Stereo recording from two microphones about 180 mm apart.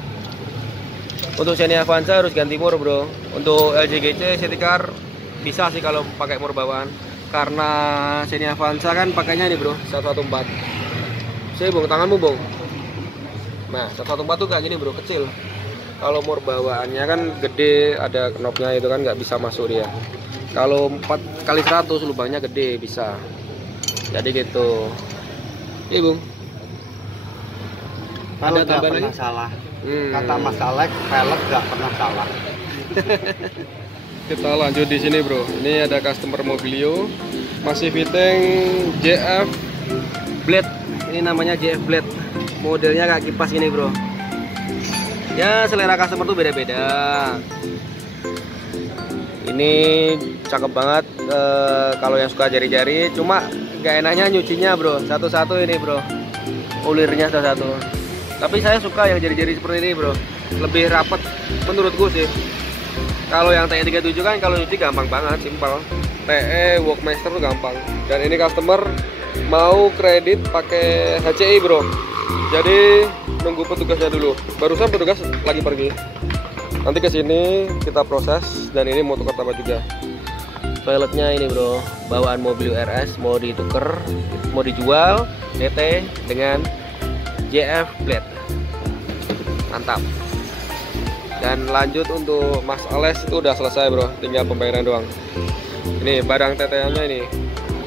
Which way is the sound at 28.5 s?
40° right (ahead or behind).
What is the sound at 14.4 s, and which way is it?
Speech, 35° left (ahead or behind).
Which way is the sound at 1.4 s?
10° left (ahead or behind).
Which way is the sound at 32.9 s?
40° right (ahead or behind).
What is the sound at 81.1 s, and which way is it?
Speech, 5° left (ahead or behind).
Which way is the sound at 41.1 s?
5° left (ahead or behind).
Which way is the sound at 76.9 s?
5° left (ahead or behind).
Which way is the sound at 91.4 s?
10° left (ahead or behind).